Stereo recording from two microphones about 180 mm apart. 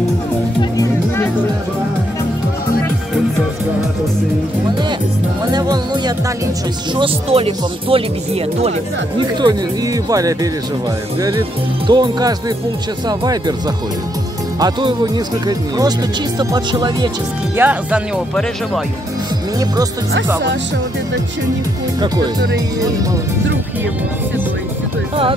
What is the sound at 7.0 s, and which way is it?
Speech, 30° right (ahead or behind).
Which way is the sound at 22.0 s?
25° right (ahead or behind).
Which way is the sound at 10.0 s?
20° right (ahead or behind).